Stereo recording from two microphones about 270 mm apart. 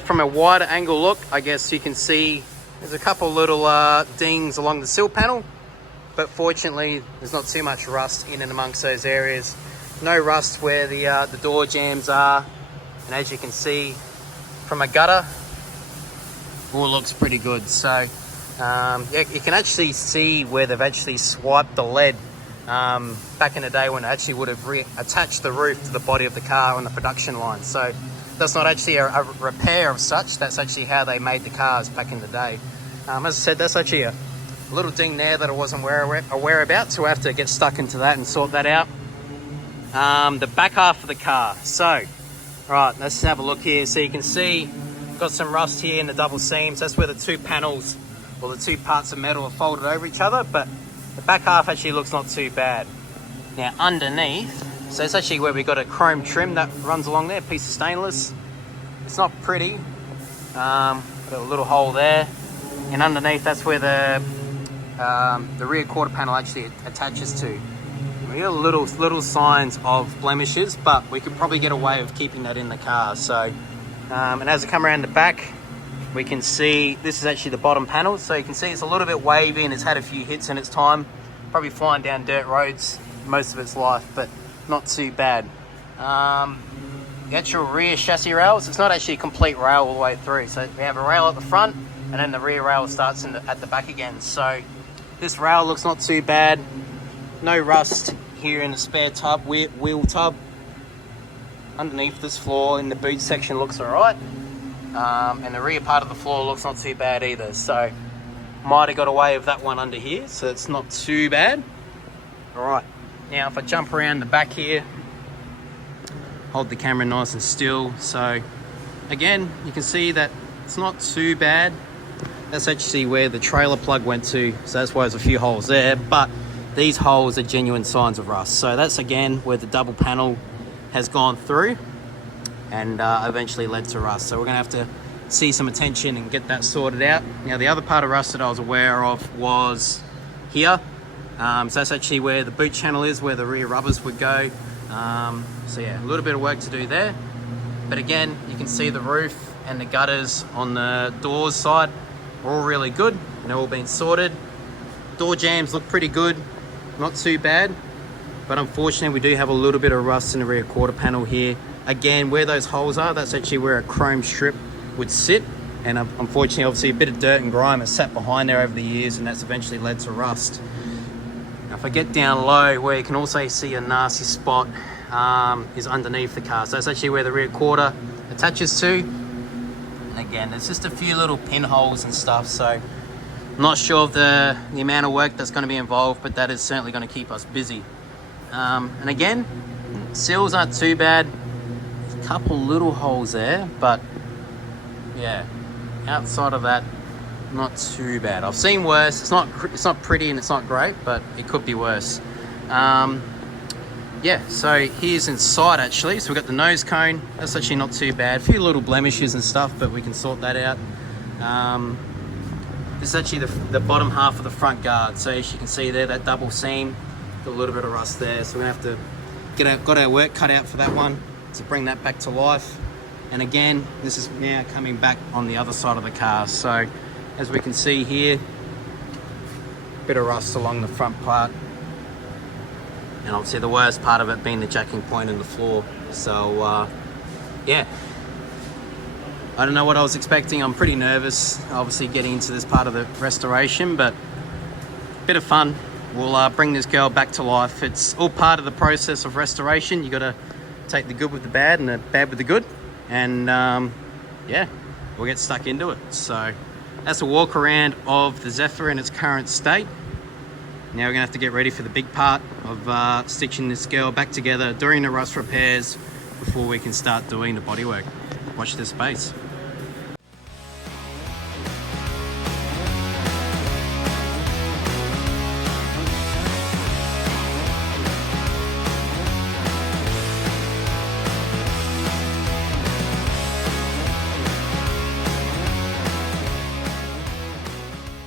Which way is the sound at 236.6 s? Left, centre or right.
Centre.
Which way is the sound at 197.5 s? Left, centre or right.
Centre.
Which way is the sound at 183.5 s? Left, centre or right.
Centre.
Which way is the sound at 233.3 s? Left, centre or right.
Centre.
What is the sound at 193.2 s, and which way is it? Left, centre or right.
Speech, centre.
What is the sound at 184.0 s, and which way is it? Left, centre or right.
Speech, centre.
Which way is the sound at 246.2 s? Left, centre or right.
Centre.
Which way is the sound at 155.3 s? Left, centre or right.
Centre.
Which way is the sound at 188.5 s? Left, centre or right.
Centre.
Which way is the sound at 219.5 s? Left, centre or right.
Centre.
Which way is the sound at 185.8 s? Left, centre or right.
Centre.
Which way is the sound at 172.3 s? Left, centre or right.
Centre.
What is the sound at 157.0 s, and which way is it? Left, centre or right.
Speech, centre.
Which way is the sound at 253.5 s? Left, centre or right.
Centre.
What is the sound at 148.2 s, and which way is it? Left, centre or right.
Speech, centre.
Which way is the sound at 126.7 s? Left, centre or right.
Centre.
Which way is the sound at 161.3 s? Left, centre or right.
Right.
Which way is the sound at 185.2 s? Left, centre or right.
Centre.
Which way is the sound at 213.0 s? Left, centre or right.
Centre.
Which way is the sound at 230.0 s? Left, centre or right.
Centre.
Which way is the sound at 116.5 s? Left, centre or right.
Centre.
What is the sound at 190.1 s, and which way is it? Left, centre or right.
Speech, centre.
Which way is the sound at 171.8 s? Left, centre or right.
Centre.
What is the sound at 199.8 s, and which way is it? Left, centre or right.
A man's voice, centre.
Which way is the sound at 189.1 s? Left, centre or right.
Centre.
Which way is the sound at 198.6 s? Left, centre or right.
Centre.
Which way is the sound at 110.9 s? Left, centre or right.
Centre.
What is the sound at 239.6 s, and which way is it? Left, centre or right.
Speech, centre.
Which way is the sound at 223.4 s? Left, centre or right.
Centre.